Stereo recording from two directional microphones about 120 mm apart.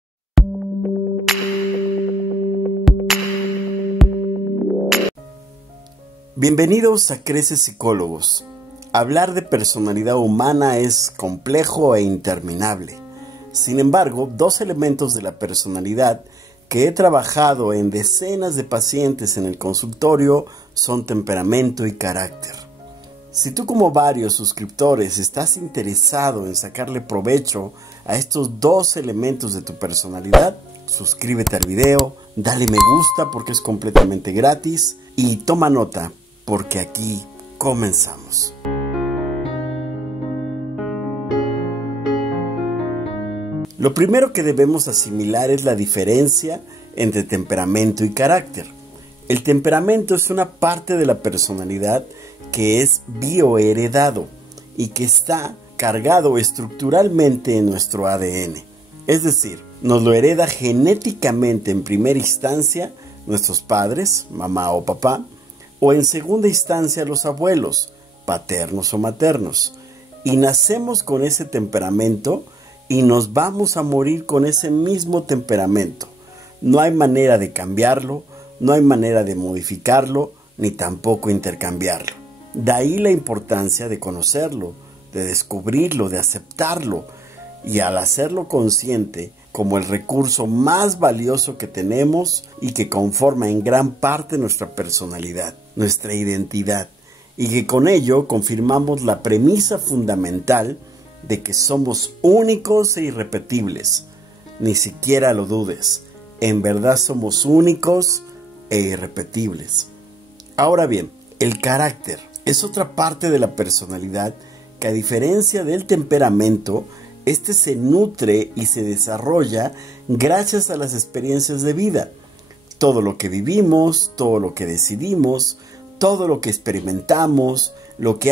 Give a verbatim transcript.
Bienvenidos a Crece Psicólogos. Hablar de personalidad humana es complejo e interminable. Sin embargo, dos elementos de la personalidad que he trabajado en decenas de pacientes en el consultorio son temperamento y carácter. Si tú, como varios suscriptores, estás interesado en sacarle provecho a estos dos elementos de tu personalidad, suscríbete al video, dale me gusta porque es completamente gratis y toma nota porque aquí comenzamos. Lo primero que debemos asimilar es la diferencia entre temperamento y carácter. El temperamento es una parte de la personalidad que es bioheredado y que está cargado estructuralmente en nuestro A D N. Es decir, nos lo hereda genéticamente en primera instancia nuestros padres, mamá o papá, o en segunda instancia los abuelos, paternos o maternos. Y nacemos con ese temperamento y nos vamos a morir con ese mismo temperamento. No hay manera de cambiarlo, no hay manera de modificarlo, ni tampoco intercambiarlo. De ahí la importancia de conocerlo, de descubrirlo, de aceptarlo, y al hacerlo consciente como el recurso más valioso que tenemos y que conforma en gran parte nuestra personalidad, nuestra identidad, y que con ello confirmamos la premisa fundamental de que somos únicos e irrepetibles. Ni siquiera lo dudes, en verdad somos únicos e irrepetibles. Ahora bien, el carácter es otra parte de la personalidad que, a diferencia del temperamento, este se nutre y se desarrolla gracias a las experiencias de vida. Todo lo que vivimos, todo lo que decidimos, todo lo que experimentamos, lo que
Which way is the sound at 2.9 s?
Centre (ahead or behind).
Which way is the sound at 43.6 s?
30° right (ahead or behind).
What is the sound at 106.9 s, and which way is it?
Speech, 30° right (ahead or behind).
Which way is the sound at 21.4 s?
25° right (ahead or behind).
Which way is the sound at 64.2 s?
25° right (ahead or behind).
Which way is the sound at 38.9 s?
Centre (ahead or behind).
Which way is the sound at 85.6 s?
20° right (ahead or behind).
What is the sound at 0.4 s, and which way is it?
Music, centre (ahead or behind).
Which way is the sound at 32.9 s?
30° right (ahead or behind).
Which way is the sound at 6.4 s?
30° right (ahead or behind).